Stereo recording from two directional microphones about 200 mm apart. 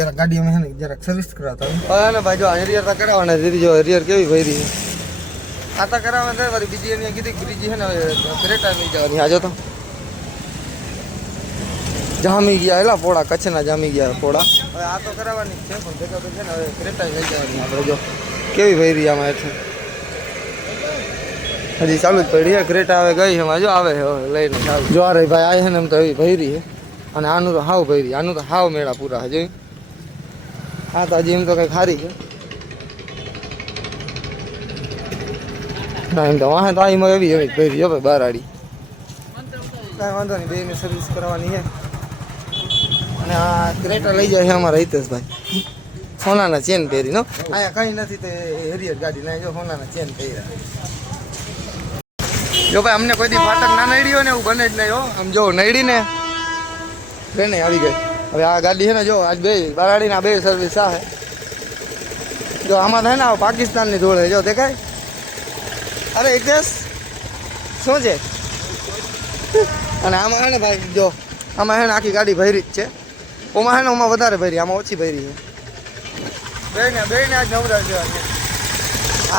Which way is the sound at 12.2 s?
10° left (ahead or behind).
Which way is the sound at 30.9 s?
25° right (ahead or behind).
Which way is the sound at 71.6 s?
5° right (ahead or behind).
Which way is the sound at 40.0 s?
10° left (ahead or behind).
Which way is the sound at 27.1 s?
20° right (ahead or behind).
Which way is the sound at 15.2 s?
5° right (ahead or behind).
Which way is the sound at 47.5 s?
15° left (ahead or behind).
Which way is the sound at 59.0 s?
35° left (ahead or behind).